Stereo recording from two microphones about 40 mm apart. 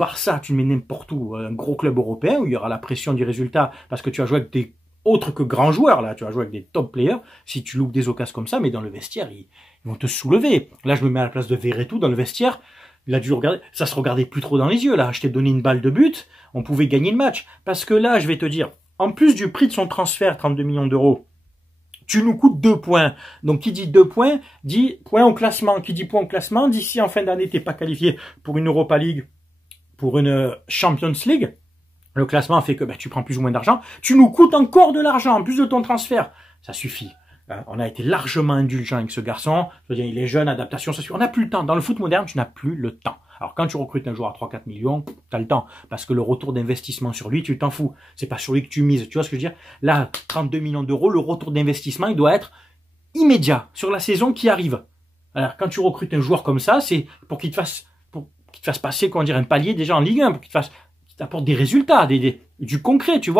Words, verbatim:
Barça, tu le mets n'importe où, un gros club européen où il y aura la pression du résultat parce que tu as joué avec des autres que grands joueurs, là, tu vas jouer avec des top players. Si tu loupes des occasions comme ça, mais dans le vestiaire, ils, ils vont te soulever. Là, je me mets à la place de Verretou dans le vestiaire. Il a dû regarder, ça se regardait plus trop dans les yeux, là. Je t'ai donné une balle de but, on pouvait gagner le match. Parce que là, je vais te dire, en plus du prix de son transfert, trente-deux millions d'euros, tu nous coûtes deux points. Donc, qui dit deux points, dit point au classement. Qui dit point au classement, d'ici en fin d'année, t'es pas qualifié pour une Europa League, pour une Champions League. Le classement fait que ben, tu prends plus ou moins d'argent. Tu nous coûtes encore de l'argent, en plus de ton transfert. Ça suffit. On a été largement indulgent avec ce garçon. Je veux dire, il est jeune, adaptation, ça suffit. On n'a plus le temps. Dans le foot moderne, tu n'as plus le temps. Alors, quand tu recrutes un joueur à trois quatre millions, tu as le temps. Parce que le retour d'investissement sur lui, tu t'en fous. C'est pas sur lui que tu mises. Tu vois ce que je veux dire? Là, trente-deux millions d'euros, le retour d'investissement, il doit être immédiat sur la saison qui arrive. Alors, quand tu recrutes un joueur comme ça, c'est pour qu'il te fasse, pour qu'il te fasse passer, comment dire, un palier déjà en Ligue un, pour qu'il te fasse, qu'il t'apporte des résultats, des, des, du concret, tu vois.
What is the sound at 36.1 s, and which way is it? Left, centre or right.
Speech, centre.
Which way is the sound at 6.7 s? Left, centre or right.
Centre.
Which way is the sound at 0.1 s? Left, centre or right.
Centre.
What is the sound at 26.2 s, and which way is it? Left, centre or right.
Speech, left.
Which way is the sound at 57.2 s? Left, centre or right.
Centre.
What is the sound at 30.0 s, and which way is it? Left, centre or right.
Speech, left.